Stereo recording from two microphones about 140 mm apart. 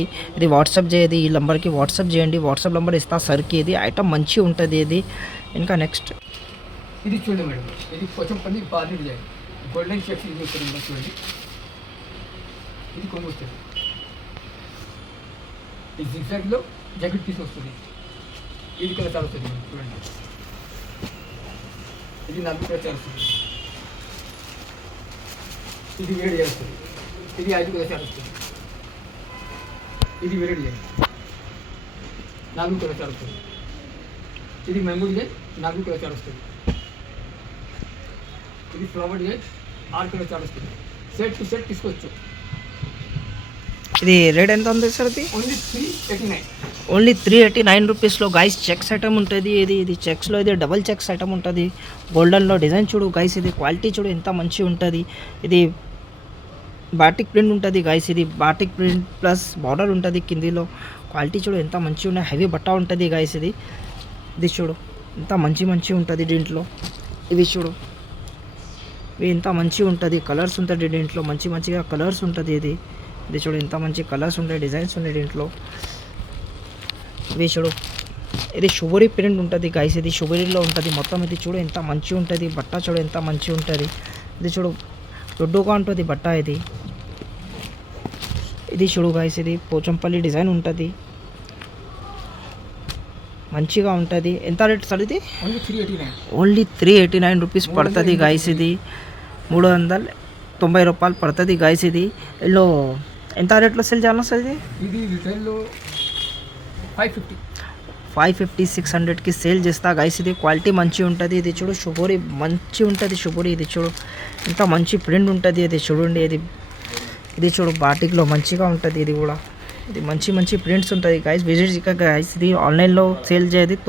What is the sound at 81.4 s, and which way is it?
Speech, 5° right (ahead or behind).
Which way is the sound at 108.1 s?
5° right (ahead or behind).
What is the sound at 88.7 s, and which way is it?
Speech, 15° right (ahead or behind).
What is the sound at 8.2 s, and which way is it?
Speech, 25° left (ahead or behind).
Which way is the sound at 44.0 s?
Centre (ahead or behind).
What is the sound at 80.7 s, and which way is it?
Speech, 20° right (ahead or behind).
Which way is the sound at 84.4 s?
25° right (ahead or behind).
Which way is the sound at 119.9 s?
Centre (ahead or behind).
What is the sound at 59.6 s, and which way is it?
Speech, 5° right (ahead or behind).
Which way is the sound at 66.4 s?
45° right (ahead or behind).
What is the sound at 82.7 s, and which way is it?
Speech, 5° right (ahead or behind).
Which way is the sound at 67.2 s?
30° right (ahead or behind).